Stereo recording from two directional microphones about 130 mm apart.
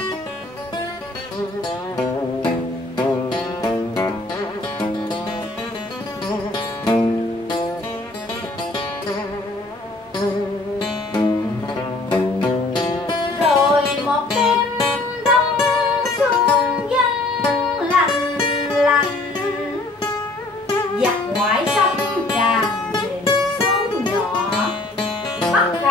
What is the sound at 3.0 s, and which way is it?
Music, 35° left (ahead or behind).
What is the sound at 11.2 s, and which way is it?
Music, 35° left (ahead or behind).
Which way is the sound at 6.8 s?
10° left (ahead or behind).